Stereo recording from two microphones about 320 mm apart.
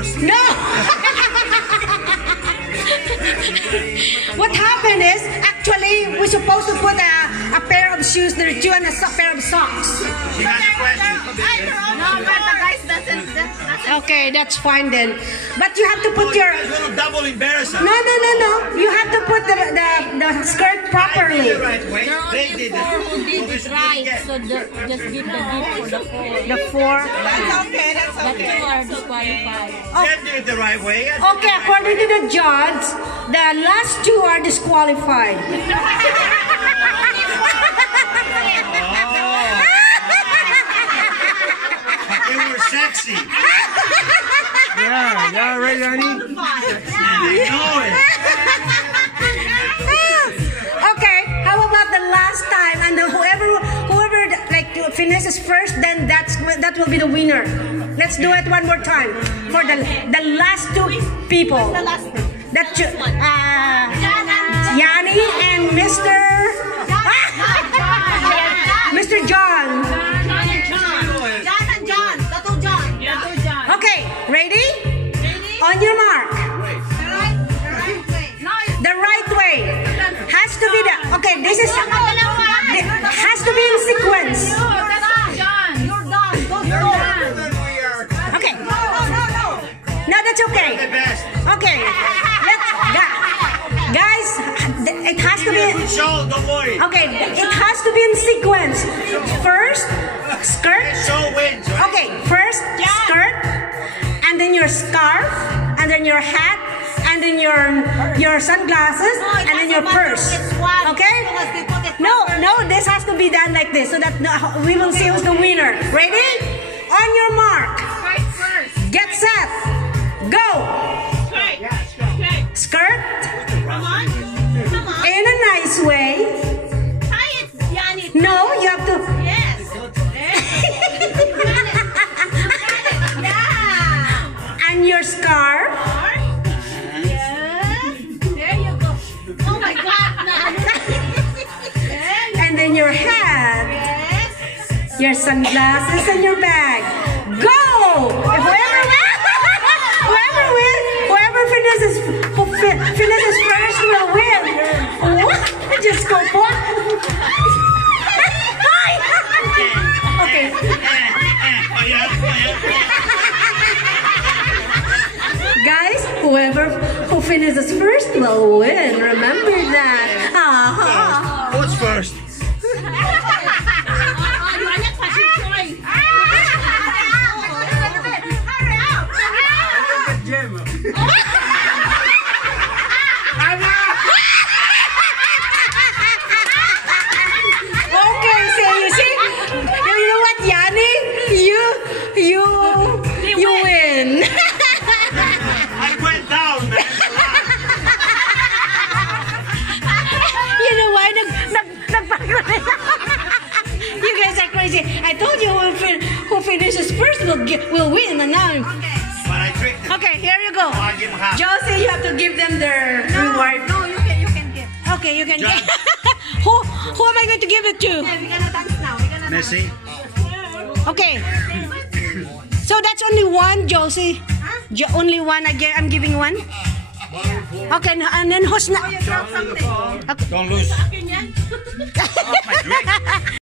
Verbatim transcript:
No! What happened is, actually, we're supposed to put a, a pair of shoes that are two and a pair of socks. She has a question. No, but the guys doesn't, doesn't. Okay, that's fine then. But you have to put your... It's going to double embarrass us. No, no, no, no. You have to put the, the, the skirt properly. They did it. Who did it right, so the, just give the gift for the four. The four? That's okay, that's okay. The two are disqualified. Oh. They did it the right way. Okay, according to the judge, the last two are disqualified. They were sexy. Yeah, yeah, ready, honey? I know it. Okay, how about the last time? And the, whoever, whoever like finishes first, then that's that will be the winner. Let's do it one more time for the the last two people. The last one. That uh, Yanni and Mister Mister John. John and John. John and John. Tattoo John. Tattoo John. Okay, ready? Ready? On your mark. The right, the right way. The right way has to be the. Okay, this is has to be in sequence. John. You're done. Don't go. Okay. No, no, no, no. No, that's okay. Okay. Guys, it has to be. Okay, it has to be in sequence. First, skirt. Okay, first skirt, and then your scarf, and then your hat, and then your your sunglasses, and then your purse. Okay? No, no, this has to be done like this so that we will see who's the winner. Ready? On your mark. Get set. Go. Skirt. Come on. Come on. In a nice way. No, you have to. Yes. Yeah. And your scarf. Yes. There you go. Oh my God. And then your hat. Yes. Your sunglasses and your bag. Go. If whoever wins, whoever wins, whoever finishes, finishes first will win. What? Just go for it. Okay. Guys, whoever who finishes first will win. Remember that. Uh-huh. What's first? I told you who, fin who finishes first will get, will win, and now. Okay. But I tricked them. Okay, here you go. Oh, I give them half. Josie, you have to give them their no, reward. No, you can, you can give. Okay, you can John. give. who, who am I going to give it to? Yeah, we're gonna dance now. We're gonna Messi. Dance. Okay. So that's only one, Josie. Huh? Jo only one. I get, I'm giving one. Okay, and then who's not? Oh, okay. Don't lose.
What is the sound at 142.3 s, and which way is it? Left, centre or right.
Music, left.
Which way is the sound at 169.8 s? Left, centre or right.
Left.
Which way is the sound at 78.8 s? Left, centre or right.
Left.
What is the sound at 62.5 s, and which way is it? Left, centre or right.
Speech, left.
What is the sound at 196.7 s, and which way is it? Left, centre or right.
Snicker, left.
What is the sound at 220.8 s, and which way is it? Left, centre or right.
A woman's voice, centre.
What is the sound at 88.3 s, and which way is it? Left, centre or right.
Music, left.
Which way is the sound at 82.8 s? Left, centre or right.
Left.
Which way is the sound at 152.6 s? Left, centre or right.
Left.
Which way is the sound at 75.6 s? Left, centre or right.
Left.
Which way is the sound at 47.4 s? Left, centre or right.
Left.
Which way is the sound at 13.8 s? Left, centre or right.
Left.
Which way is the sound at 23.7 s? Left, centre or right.
Centre.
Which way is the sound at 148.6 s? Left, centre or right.
Left.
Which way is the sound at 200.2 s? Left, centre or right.
Left.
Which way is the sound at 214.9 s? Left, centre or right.
Centre.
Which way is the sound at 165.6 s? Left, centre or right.
Left.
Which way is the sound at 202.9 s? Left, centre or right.
Centre.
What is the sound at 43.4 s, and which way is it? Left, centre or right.
Snicker, left.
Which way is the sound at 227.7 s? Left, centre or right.
Centre.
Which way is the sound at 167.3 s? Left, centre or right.
Left.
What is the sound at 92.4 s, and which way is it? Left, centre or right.
Music, left.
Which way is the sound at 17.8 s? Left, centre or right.
Left.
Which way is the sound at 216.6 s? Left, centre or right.
Centre.